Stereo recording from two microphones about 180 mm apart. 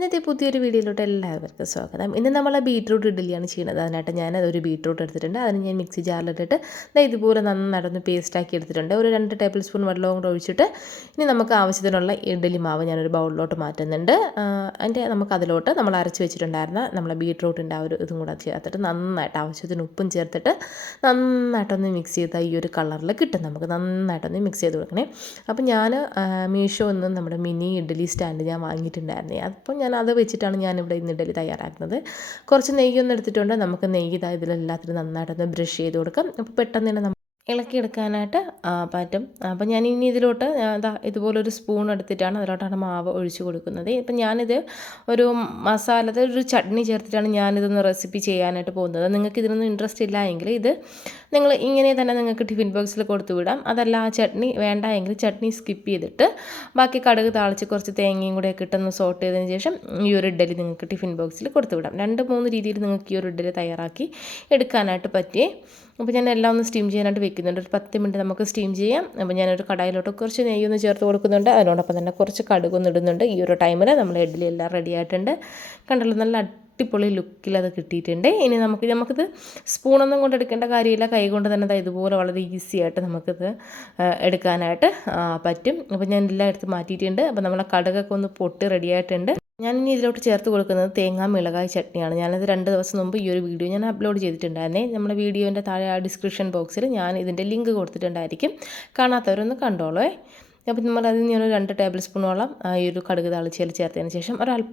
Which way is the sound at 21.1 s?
5° left (ahead or behind).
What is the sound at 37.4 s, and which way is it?
Speech, 5° left (ahead or behind).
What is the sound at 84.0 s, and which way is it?
A woman's voice, 10° left (ahead or behind).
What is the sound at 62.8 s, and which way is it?
A woman's voice, 5° left (ahead or behind).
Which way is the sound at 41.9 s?
5° left (ahead or behind).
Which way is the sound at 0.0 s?
20° left (ahead or behind).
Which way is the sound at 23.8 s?
10° left (ahead or behind).